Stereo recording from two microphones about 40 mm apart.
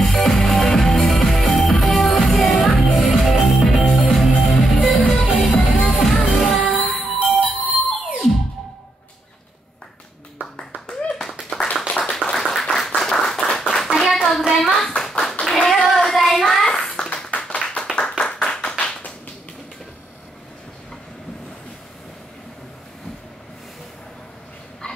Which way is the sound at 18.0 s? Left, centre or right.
Centre.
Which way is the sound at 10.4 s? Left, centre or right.
Right.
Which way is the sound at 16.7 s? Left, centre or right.
Centre.